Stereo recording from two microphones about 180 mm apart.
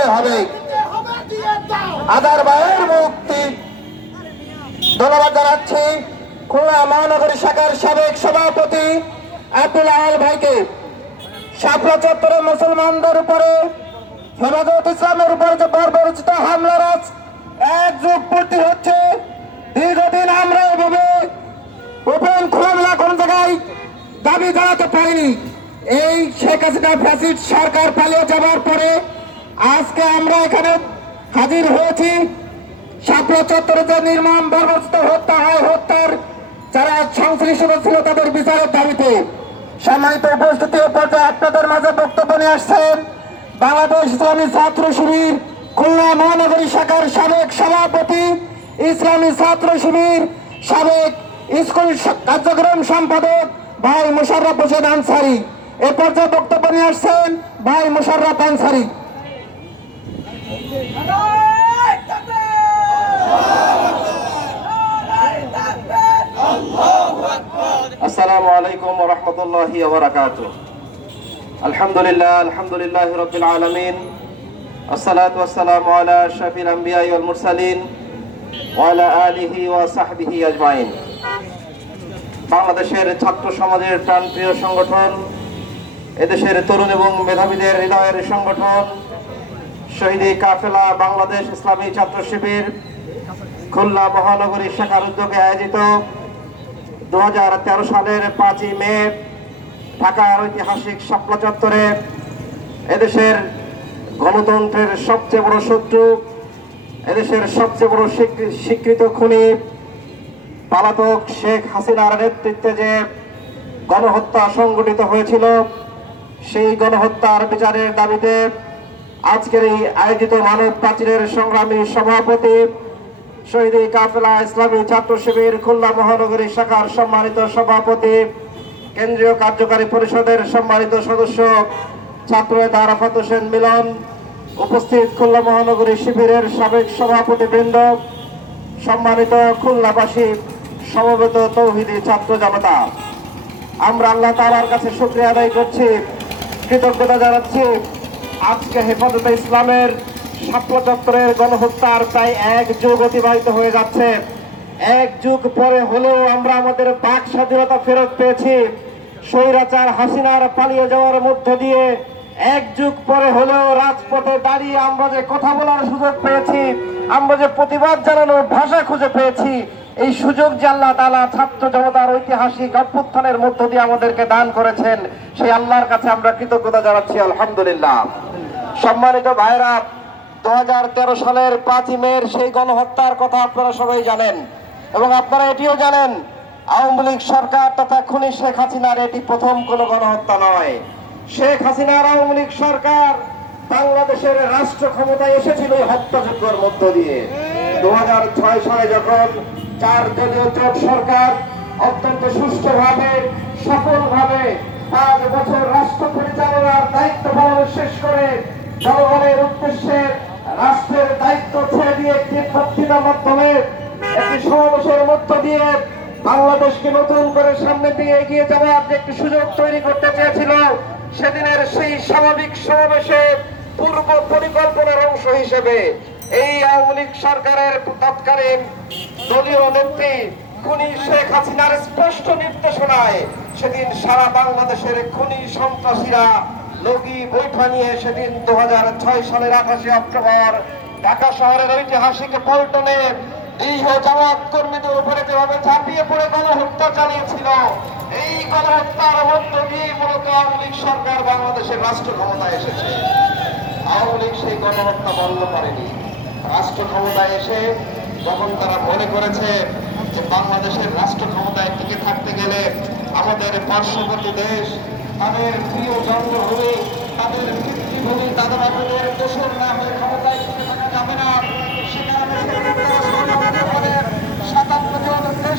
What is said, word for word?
হবে আদার ভাইয়ের মুক্তি ধন্যবাদ জানাচ্ছি খুলনা মহানগরী শাখার সাবেক সভাপতি আব্দুল আল ভাইকে। শাপলা চত্বরে মুসলমানদের উপরে হেফাজত ইসলামের উপরে যে বর্বরচিত হামলার এক যুগ পূর্তি হচ্ছে, দীর্ঘদিন আমরা এভাবে ওপেন খোলামেলা কোন জায়গায় দাবি জানাতে পারিনি। এই শেখ হাসিনা ফ্যাসিস্ট সরকার পালিয়ে যাবার পরে আজকে আমরা এখানে হাজির হয়েছি। শাপলা চত্বরে যে নির্মম বর্বরচিত হত্যা হয়, হত্যার যারা সংশ্লিষ্ট ছিল তাদের বিচারের দাবিতে সম্মানিত উপস্থিতি পর্যায়ে আপনাদের মাঝে বক্তব্য নিয়ে আসছেন বাংলাদেশ ইসলামী ছাত্র শিবির খুলনা মহানগরী শাখার সাবেক সভাপতি, ইসলামী ছাত্র শিবির সাবেক স্কুল কার্যক্রম সম্পাদক ভাই মোশাররফ হোসেন আনসারী। এ পর্যায়ে বক্তব্য নিয়ে আসছেন ভাই মোশাররফ আনসারী। আসসালামু আলাইকুম ওয়া রাহমাতুল্লাহি ওয়া বারাকাতুহু। আলহামদুলিল্লাহ আলহামদুলিল্লাহি রাব্বিল আলামিন, আসসালাতু ওয়াসসালামু আলা আশরাফিল আমবিয়া ওয়াল মুরসালিন ওয়া আলা আলিহি ওয়া সাহবিহি আজমাইন। বাংলাদেশের ছাত্র সমাজের প্রাণপ্রিয় সংগঠন, এদেশের তরুণ এবং মেধাবীদের হৃদয়ের সংগঠন শহীদ কাফেলা বাংলাদেশ ইসলামী ছাত্র শিবির খুলনা মহানগরী শাখার উদ্যোগে আয়োজিত দু হাজার তেরো সালের পাঁচই মে ঢাকার ঐতিহাসিক শাপলা চত্বরে এদেশের গণতন্ত্রের সবচেয়ে বড় শত্রু, এদেশের সবচেয়ে বড় স্বীকৃত খুনি পলাতক শেখ হাসিনার নেতৃত্বে যে গণহত্যা সংগঠিত হয়েছিল, সেই গণহত্যার বিচারের দাবিতে আজকের এই আয়োজিত মানব প্রাচীরের সংগ্রামী সভাপতি শহীদ কাফেলা ইসলামী ছাত্র শিবির খুলনা মহানগরী শাখার সম্মানিত সভাপতি, কেন্দ্রীয় কার্যকারী পরিষদের সম্মানিত সদস্য ছাত্র নেতা আরাফাত হোসেন মিলন, উপস্থিত খুলনা মহানগরী শিবিরের সাবেক সভাপতিবৃন্দ, সম্মানিত খুলনাবাসী, সমবেত তৌহিদি ছাত্র জনতা, আমরা আল্লাহ তাআলার কাছে শুকরিয়া আদায় করছি, কৃতজ্ঞতা জানাচ্ছি। আজকে হেফাজতে ইসলামের শাপলা চত্বরের গণহত্যার প্রায় এক যুগ অতিবাহিত হয়ে যাচ্ছে। এক যুগ পরে হলেও আমরা আমাদের বাক স্বাধীনতা ফেরত পেয়েছি। স্বৈরাচার হাসিনার পালিয়ে যাওয়ার মধ্য দিয়ে এক যুগ পরে হলেও রাজপথে দাঁড়িয়ে আমরা যে কথা বলার সুযোগ পেয়েছি, আমরা যে প্রতিবাদ জানানোর ভাষা খুঁজে পেয়েছি, এই সুযোগ যে আল্লাহ তাআলা ছাত্র জনতার ঐতিহাসিক অভ্যুত্থানের মধ্য দিয়ে আমাদেরকে দান করেছেন, সেই আল্লাহর কাছে আমরা কৃতজ্ঞতা জানাচ্ছি আলহামদুলিল্লাহ। সম্মানিত ভাইরা, দু হাজার তেরো সালের পাঁচই মের সেই গণহত্যার কথা আপনারা সবাই জানেন এবং আপনারা এটিও জানেন আওয়ামী লীগ সরকার তথা খুনি শেখ হাসিনার এটি প্রথম কোনো গণহত্যা নয়। শেখ হাসিনার আওয়ামী লীগ সরকার বাংলাদেশের রাষ্ট্র ক্ষমতায় এসেছিল হত্যাযজ্ঞের মধ্য দিয়ে। দু হাজার ছয় সালে যখন চার দলীয় জোট সরকার অত্যন্ত সুষ্ঠুভাবে সফলভাবে পাঁচ বছর রাষ্ট্র পরিচালনার দায়িত্ব পালন শেষ করে জনগণের উদ্দেশ্যে রাষ্ট্রের দায়িত্ব ছেড়ে দিয়ে একটি বক্তৃতার মাধ্যমে একটি সমাবেশের মধ্য দিয়ে বাংলাদেশকে নতুন করে সামনে দিয়ে এগিয়ে যাওয়ার যে একটি সুযোগ তৈরি করতে চেয়েছিল, সেদিনের সেই স্বাভাবিক সমাবেশে পূর্ব পরিকল্পনার অংশ হিসেবে এই আওয়ামী লীগ সরকারের তৎকালীন দলীয় নেত্রী খুনি শেখ হাসিনার স্পষ্ট নির্দেশনায় সেদিন সারা বাংলাদেশের খুনি সন্ত্রাসীরা লগি বৈঠা নিয়ে সেদিন দু হাজার ছয় সালের আঠাশে অক্টোবর ঢাকা শহরের ঐতিহাসিক পল্টনে নিরীহ জামাত কর্মীদের উপরে যেভাবে ঝাঁপিয়ে পড়ে গণহত্যা চালিয়েছিল, এই গণহত্যার মধ্য দিয়ে মূলত আওয়ামী লীগ সরকার বাংলাদেশের রাষ্ট্র ক্ষমতায় এসেছে। আওয়ামী লীগ সেই গণহত্যা বন্ধ করেনি। রাষ্ট্র ক্ষমতায় এসে যখন তারা মনে করেছে যে বাংলাদেশের রাষ্ট্র ক্ষমতায় টিকে থাকতে গেলে আমাদের পার্শ্ববর্তী দেশ, তাদের প্রিয় জন্মভূমি, তাদের পিতৃভূমি, তাদের আমাদের দোষর না হয়ে ক্ষমতায় টিকে থাকা যাবে না। সেখানে সাতান্ন জন দেশ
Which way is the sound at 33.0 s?
55° right (ahead or behind).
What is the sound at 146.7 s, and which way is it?
Speech, 40° right (ahead or behind).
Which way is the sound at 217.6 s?
55° left (ahead or behind).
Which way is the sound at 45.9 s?
40° right (ahead or behind).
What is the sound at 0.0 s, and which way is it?
Chatter, 25° right (ahead or behind).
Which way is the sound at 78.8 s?
40° right (ahead or behind).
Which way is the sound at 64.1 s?
40° right (ahead or behind).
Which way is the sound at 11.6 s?
40° right (ahead or behind).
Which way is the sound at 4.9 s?
25° right (ahead or behind).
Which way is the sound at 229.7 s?
45° left (ahead or behind).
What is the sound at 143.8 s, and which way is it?
Speech, 45° right (ahead or behind).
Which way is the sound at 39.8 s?
25° right (ahead or behind).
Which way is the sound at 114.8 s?
45° right (ahead or behind).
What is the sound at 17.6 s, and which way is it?
A man's voice, 40° right (ahead or behind).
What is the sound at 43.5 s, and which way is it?
A man's voice, 30° right (ahead or behind).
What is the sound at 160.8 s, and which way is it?
A man's voice, 40° right (ahead or behind).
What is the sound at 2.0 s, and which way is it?
A man's voice, 25° right (ahead or behind).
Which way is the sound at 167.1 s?
Centre (ahead or behind).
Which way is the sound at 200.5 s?
55° left (ahead or behind).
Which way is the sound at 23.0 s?
40° right (ahead or behind).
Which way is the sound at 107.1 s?
50° right (ahead or behind).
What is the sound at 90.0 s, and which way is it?
A man's voice, 45° right (ahead or behind).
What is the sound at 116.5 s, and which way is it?
A man's voice, 45° right (ahead or behind).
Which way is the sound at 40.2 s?
10° right (ahead or behind).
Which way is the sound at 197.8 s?
40° left (ahead or behind).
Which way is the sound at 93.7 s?
40° right (ahead or behind).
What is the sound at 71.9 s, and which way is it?
A man's voice, 45° right (ahead or behind).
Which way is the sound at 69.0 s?
45° right (ahead or behind).